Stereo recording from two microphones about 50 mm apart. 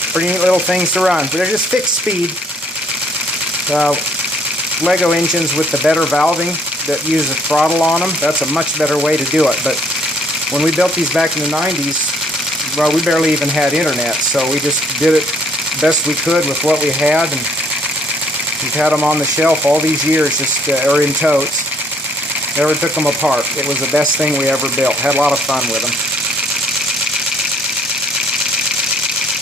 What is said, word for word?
Pretty neat little things to run. But they're just fixed speed uh, Lego engines with the better valving that use a throttle on them. That's a much better way to do it. But when we built these back in the nineties, well, we barely even had internet, so we just did it best we could with what we had, and we've had them on the shelf all these years, just uh, or in totes. Never took them apart. It was the best thing we ever built. Had a lot of fun with them.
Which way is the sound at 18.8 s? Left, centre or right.
Centre.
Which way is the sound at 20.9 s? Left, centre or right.
Right.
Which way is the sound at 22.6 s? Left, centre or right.
Centre.